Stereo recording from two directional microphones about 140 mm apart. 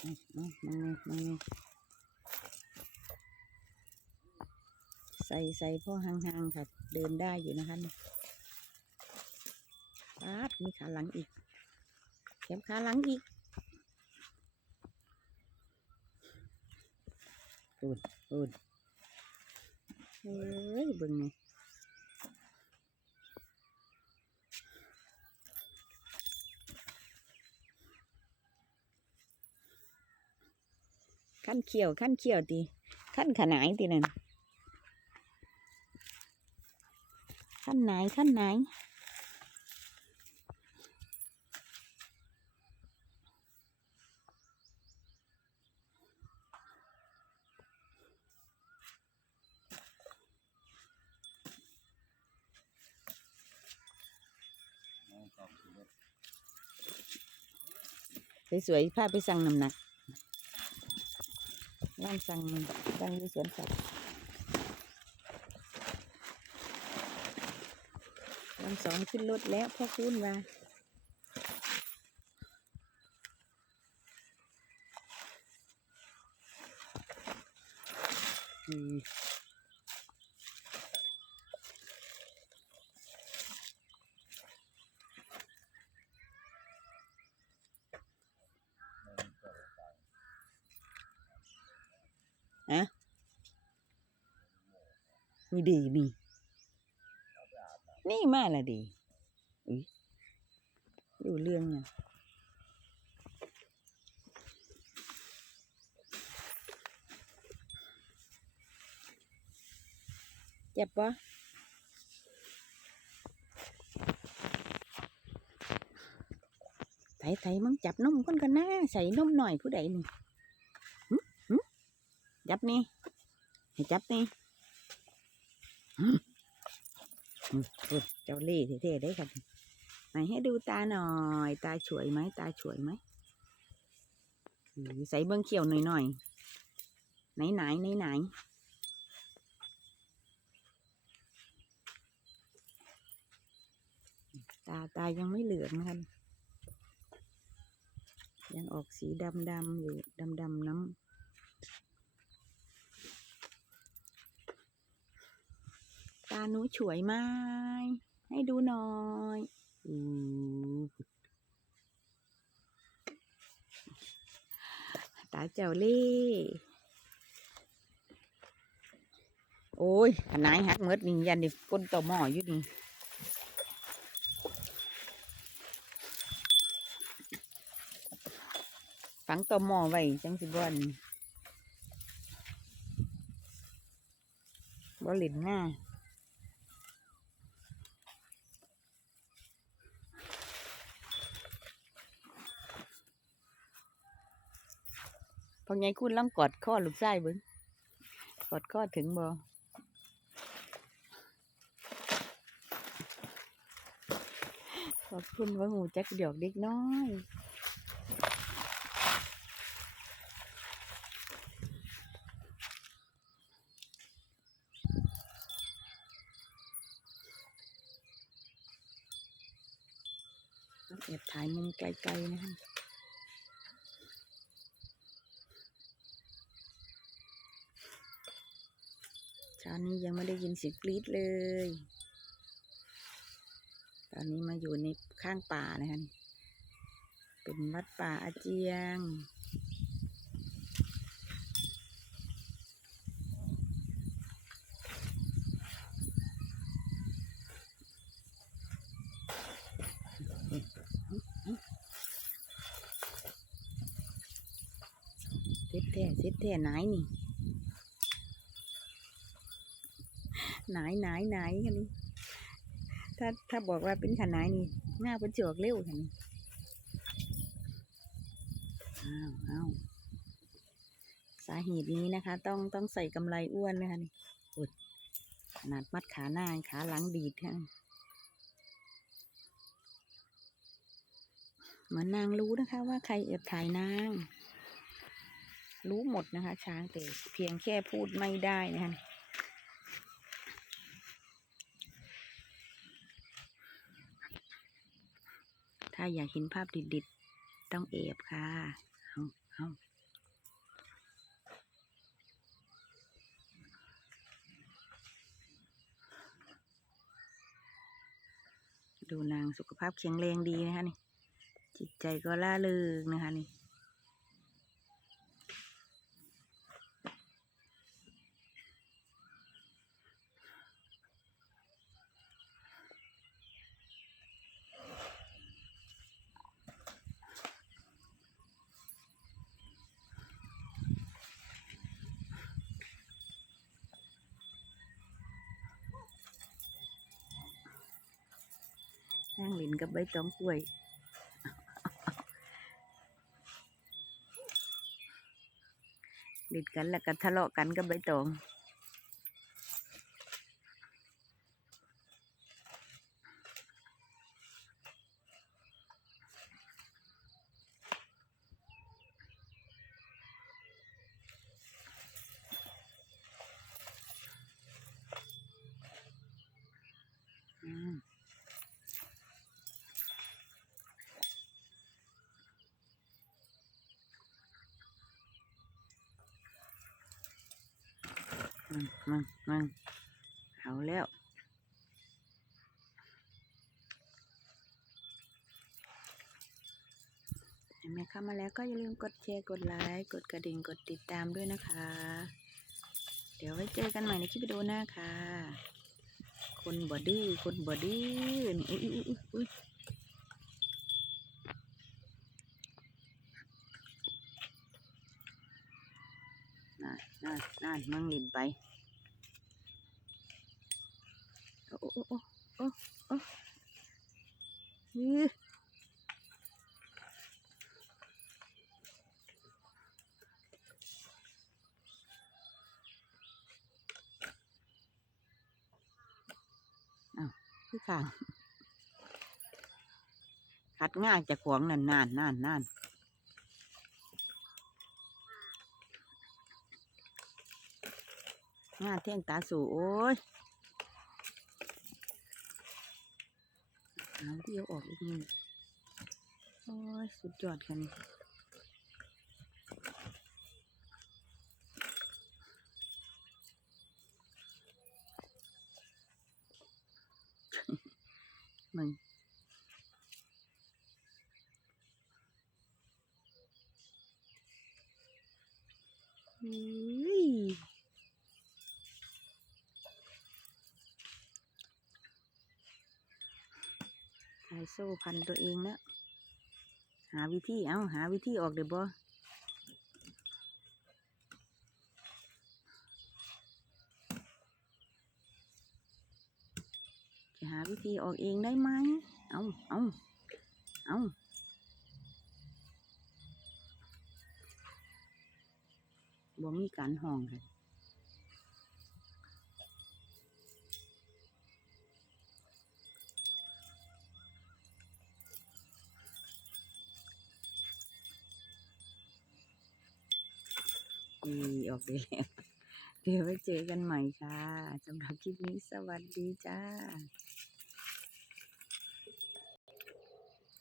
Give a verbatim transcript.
นี่นี่นี่นี่ใส่ใส่พ่อห่างๆค่ะเดินได้อยู่นะคะป๊าดมีขาหลังอีกแถมขาหลังอีกปูนปูนเฮ้ยเบิ่งไงขั้นเขียวขั้นเขียวตีขั้นขนายตีนั่นขั้นไหนขั้นไหนสวยๆพาไปสั่งน้ำหนักร้านสั่งสั่งที่สวนสัตว์วันสองขึ้นรถแล้วพ่อคุณว่าอืมอะนี่ดีนี่นี่มาละดีอุ้ยดูเรื่องน่ะเจ็บปะไถไถมึงจับนมคนกันนะใส่นมหน่อยผู้ใดนี่จับนี่ให้จับนี่เจ้าเล่เท่ๆได้ค่ะไหนให้ดูตาหน่อยตาสวยไหมตาสวยไหมใส่เบื้องเขียวหน่อยๆไหนไหนไหนไหนตาตายังไม่เหลืองนะคะยังออกสีดำดำอยู่ดำดำน้ำตาหนูสวยไหมให้ดูหน่อยอือตาเจ้าเล่โอ้ยขนายหักเมิดนี่ยันดิก้นต่อหม้ออยู่นี่ฝังต่อหม้อไว้จังสิบ่อนบ่หลินหน้าพอไงคุณล้ำกอดข้อลูกไส้เบิ้งกอดข้อถึงบ่ขอบคุณว่างูจักเดียวเด็กน้อยแอบถ่ายมุมไกลๆนะคะเช้านี้ยังไม่ได้ยินเสียงกรี๊ดเลยตอนนี้มาอยู่ในข้างป่านะคะเป็นวัดป่าอาเจียงเซ็ตแท้เซ็ตแท้ไหนนี่ไหนไหนไหนกันนี่ถ้าถ้าบอกว่าเป็นขนาดนี่หน้าเป็นจวกเร็วกันนี่อ้าวอ้าว สาเหตุนี้นะคะต้องต้องใส่กำไรอ้วนนะคะนี่อุดขนาดมัดขาหน้าขาหลังดีดค่ะเหมือนนางรู้นะคะว่าใครแอบถ่ายนางรู้หมดนะคะช้างแต่เพียงแค่พูดไม่ได้นะคะถ้าอยากเห็นภาพดิดๆต้องแอบค่ะเอาเอาดูนางสุขภาพแข็งแรงดีนะคะนี่จิตใจก็ล่าเริงนะคะนี่นั่งเล่นกับใบตองกล้วยเล่นกันแล้วก็ทะเลาะกันกับใบตองอืมมึงมึงเอาแล้วเห็นไหมเข้ามาแล้วก็อย่าลืมกดแชร์กดไลค์กดกระดิ่งกดติดตามด้วยนะคะเดี๋ยวไว้เจอกันใหม่ในคลิปวิดีโอหน้าค่ะคนบอดี้คนบอดี้อุ้ยอุ้ยอุ้ยอุ้ยนั่นนั่นนั่นมึงลินไปโอ้โอ้โอ้โอ้โอ้ยื้ออ้าวพี่ข้างขัดง่ายจากขวางนานนานนานนานงาเที่ยงตาสูโอ้ยเอาเดี่ยวออกอีกนี่โอ้ยสุดยอดกันมึงอุ้ยใส่โซ่พันตัวเองนะหาวิธีเอาหาวิธีออกเดี๋ยวบ่จะหาวิธีออกเองได้ไหมเอาเอาเอาบ่มีการห้องค่ะออกไปแล้วเดี๋ยวไว้เจอกันใหม่ค่ะสำหรับคลิปนี้สวัสดีจ้า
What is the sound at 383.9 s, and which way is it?
Cricket, 20° right (ahead or behind).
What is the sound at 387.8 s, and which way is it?
Frog, 15° right (ahead or behind).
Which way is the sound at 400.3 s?
15° right (ahead or behind).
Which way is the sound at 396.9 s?
10° right (ahead or behind).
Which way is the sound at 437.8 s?
15° right (ahead or behind).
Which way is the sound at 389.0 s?
15° right (ahead or behind).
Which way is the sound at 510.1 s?
10° right (ahead or behind).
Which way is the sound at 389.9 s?
5° right (ahead or behind).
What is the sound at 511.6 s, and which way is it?
Speech, 30° right (ahead or behind).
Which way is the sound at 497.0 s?
20° right (ahead or behind).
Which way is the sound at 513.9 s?
30° right (ahead or behind).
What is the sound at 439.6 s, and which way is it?
Speech, 5° right (ahead or behind).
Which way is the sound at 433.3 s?
15° right (ahead or behind).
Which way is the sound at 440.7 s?
15° right (ahead or behind).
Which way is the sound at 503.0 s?
20° right (ahead or behind).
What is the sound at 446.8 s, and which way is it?
Speech, 20° right (ahead or behind).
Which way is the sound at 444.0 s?
20° right (ahead or behind).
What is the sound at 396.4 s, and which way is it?
Dog, 10° right (ahead or behind).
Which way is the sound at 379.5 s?
20° right (ahead or behind).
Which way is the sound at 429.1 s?
15° right (ahead or behind).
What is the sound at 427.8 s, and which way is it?
Speech, 30° right (ahead or behind).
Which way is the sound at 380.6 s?
20° right (ahead or behind).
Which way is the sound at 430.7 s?
35° right (ahead or behind).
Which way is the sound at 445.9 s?
15° right (ahead or behind).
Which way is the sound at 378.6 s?
15° right (ahead or behind).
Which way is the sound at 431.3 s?
25° right (ahead or behind).